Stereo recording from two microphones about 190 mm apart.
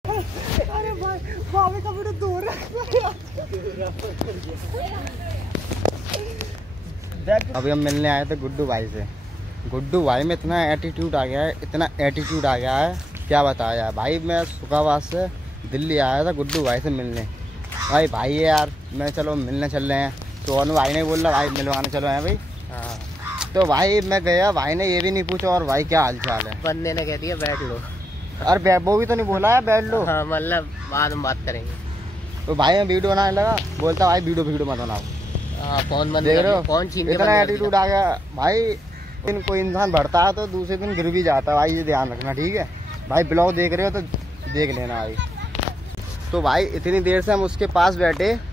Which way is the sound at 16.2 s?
5° right (ahead or behind).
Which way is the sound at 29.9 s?
15° left (ahead or behind).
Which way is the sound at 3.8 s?
50° right (ahead or behind).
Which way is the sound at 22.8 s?
5° left (ahead or behind).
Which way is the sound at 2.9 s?
30° right (ahead or behind).